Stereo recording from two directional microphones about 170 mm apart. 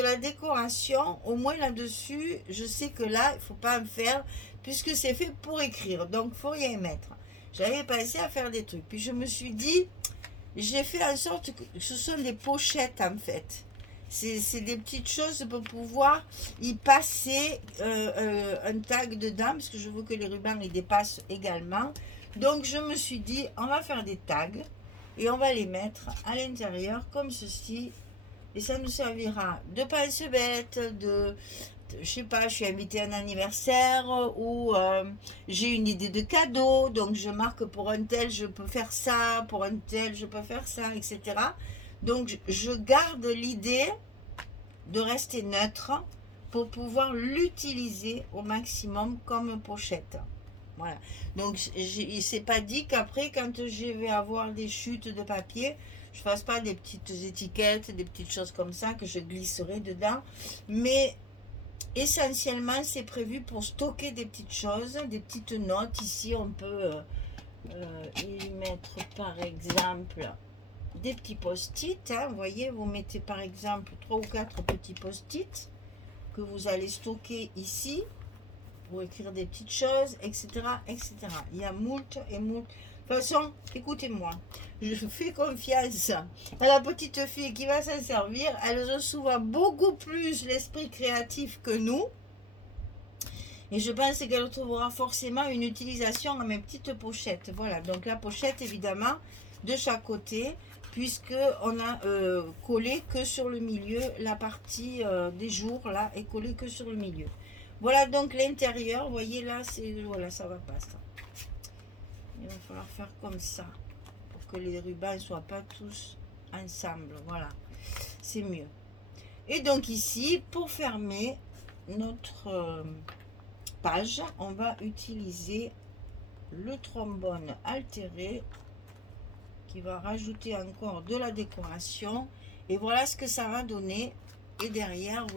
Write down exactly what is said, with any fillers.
La décoration, au moins là-dessus, je sais que là, il ne faut pas me faire, puisque c'est fait pour écrire, donc il ne faut rien mettre. J'avais pensé à faire des trucs, puis je me suis dit, j'ai fait en sorte que ce sont des pochettes en fait. C'est des petites choses pour pouvoir y passer euh, euh, un tag dedans, parce que je veux que les rubans y dépassent également. Donc je me suis dit, on va faire des tags, et on va les mettre à l'intérieur, comme ceci. Et ça nous servira de pince-bête, de, de, je sais pas, je suis invitée à un anniversaire ou euh, j'ai une idée de cadeau, donc je marque pour un tel, je peux faire ça, pour un tel, je peux faire ça, et cetera. Donc, je garde l'idée de rester neutre pour pouvoir l'utiliser au maximum comme pochette. Voilà. Donc, il ne s'est pas dit qu'après, quand je vais avoir des chutes de papier, je ne fasse pas des petites étiquettes, des petites choses comme ça que je glisserai dedans. Mais essentiellement, c'est prévu pour stocker des petites choses, des petites notes. Ici, on peut euh, euh, y mettre par exemple des petits post-it. Hein, vous voyez, vous mettez par exemple trois ou quatre petits post-it que vous allez stocker ici pour écrire des petites choses, et cetera, et cetera. Il y a moult et moult. De toute façon, écoutez-moi, je fais confiance à la petite fille qui va s'en servir. Elles ont souvent beaucoup plus l'esprit créatif que nous. Et je pense qu'elle trouvera forcément une utilisation à mes petites pochettes. Voilà, donc la pochette, évidemment, de chaque côté, puisqu'on a euh, collé que sur le milieu, la partie euh, des jours, là, est collée que sur le milieu. Voilà donc l'intérieur, vous voyez là, c'est voilà, ça va pas ça. Il va falloir faire comme ça pour que les rubans ne soient pas tous ensemble. Voilà, c'est mieux. Et donc ici, pour fermer notre euh, page, on va utiliser le trombone altéré qui va rajouter encore de la décoration. Et voilà ce que ça va donner. Et derrière,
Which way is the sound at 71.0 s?
40° left (ahead or behind).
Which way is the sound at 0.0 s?
45° left (ahead or behind).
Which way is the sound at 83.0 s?
45° left (ahead or behind).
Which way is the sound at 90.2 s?
45° left (ahead or behind).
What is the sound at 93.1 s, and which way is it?
Speech, 45° left (ahead or behind).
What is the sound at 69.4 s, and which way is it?
Speech, 10° right (ahead or behind).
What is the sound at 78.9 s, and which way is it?
Speech, 50° left (ahead or behind).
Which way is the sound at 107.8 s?
45° left (ahead or behind).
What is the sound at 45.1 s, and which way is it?
Speech, 45° left (ahead or behind).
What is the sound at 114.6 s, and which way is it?
A woman's voice, 45° left (ahead or behind).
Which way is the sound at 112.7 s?
35° left (ahead or behind).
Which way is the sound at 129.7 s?
40° left (ahead or behind).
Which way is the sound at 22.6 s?
45° left (ahead or behind).